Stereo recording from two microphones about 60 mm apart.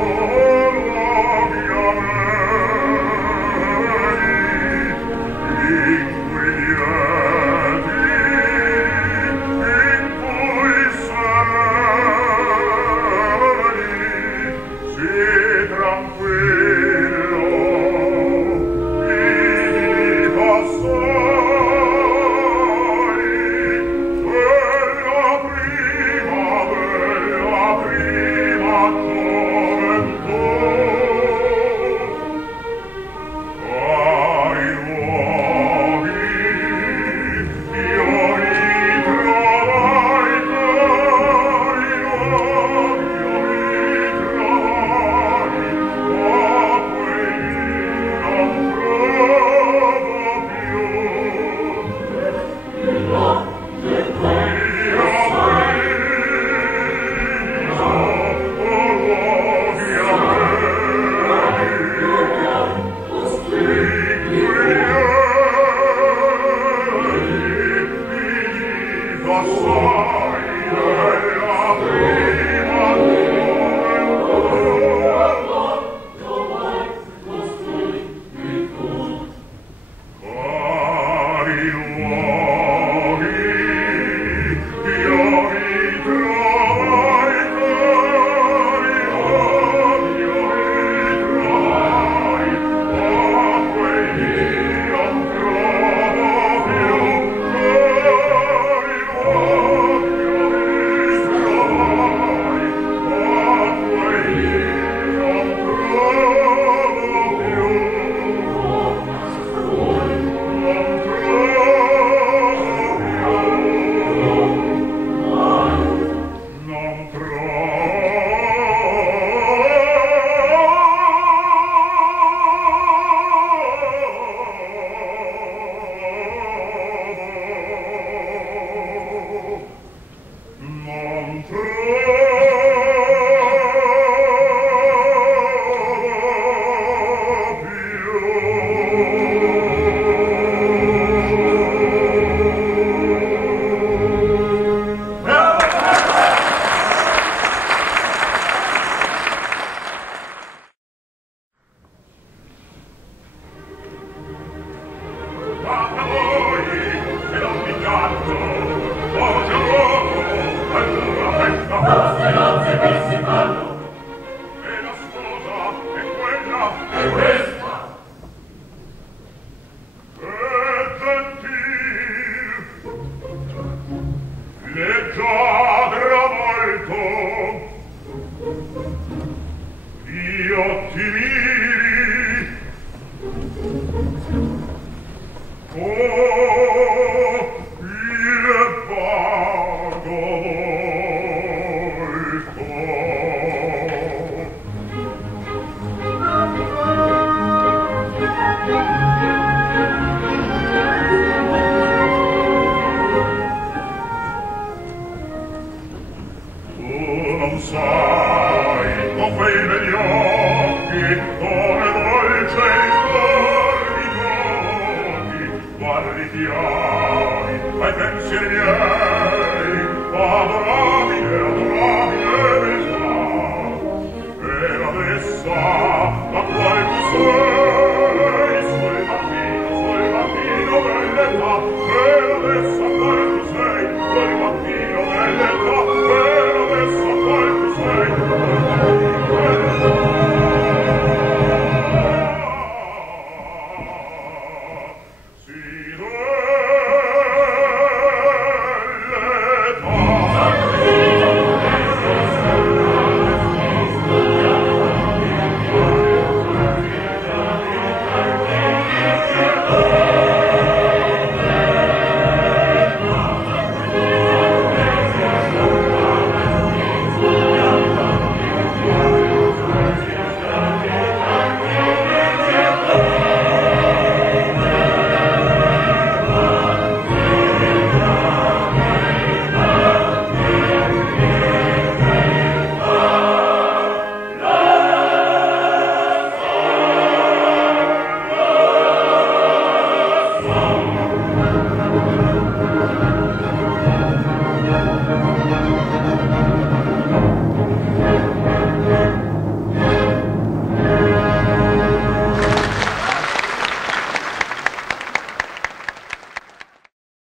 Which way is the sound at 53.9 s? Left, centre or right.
Right.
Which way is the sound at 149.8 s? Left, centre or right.
Right.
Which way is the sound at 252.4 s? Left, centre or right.
Right.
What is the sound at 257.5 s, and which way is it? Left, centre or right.
Chant, right.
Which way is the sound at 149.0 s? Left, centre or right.
Right.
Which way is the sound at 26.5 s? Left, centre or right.
Right.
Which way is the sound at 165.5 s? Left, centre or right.
Right.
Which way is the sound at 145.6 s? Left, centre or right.
Right.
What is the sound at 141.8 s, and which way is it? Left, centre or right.
Music, right.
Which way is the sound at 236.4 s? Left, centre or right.
Right.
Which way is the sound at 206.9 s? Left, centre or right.
Right.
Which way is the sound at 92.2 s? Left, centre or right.
Right.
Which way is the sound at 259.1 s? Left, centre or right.
Right.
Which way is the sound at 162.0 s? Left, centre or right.
Right.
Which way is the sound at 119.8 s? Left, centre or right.
Right.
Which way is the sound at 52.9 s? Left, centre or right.
Right.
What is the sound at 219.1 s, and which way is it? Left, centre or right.
Opera, right.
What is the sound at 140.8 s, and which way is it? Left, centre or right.
Music, right.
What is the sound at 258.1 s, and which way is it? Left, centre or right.
Music, right.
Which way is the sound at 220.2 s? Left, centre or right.
Right.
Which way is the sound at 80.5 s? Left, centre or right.
Right.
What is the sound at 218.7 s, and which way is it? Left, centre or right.
Music, right.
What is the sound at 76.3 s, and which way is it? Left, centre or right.
Choir, right.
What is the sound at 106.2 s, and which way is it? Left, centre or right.
Music, right.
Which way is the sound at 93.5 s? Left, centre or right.
Right.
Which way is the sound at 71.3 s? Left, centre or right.
Right.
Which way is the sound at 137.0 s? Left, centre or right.
Right.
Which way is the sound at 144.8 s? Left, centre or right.
Right.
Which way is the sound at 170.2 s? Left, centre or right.
Right.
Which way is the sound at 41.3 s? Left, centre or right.
Right.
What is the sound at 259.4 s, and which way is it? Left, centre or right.
Music, right.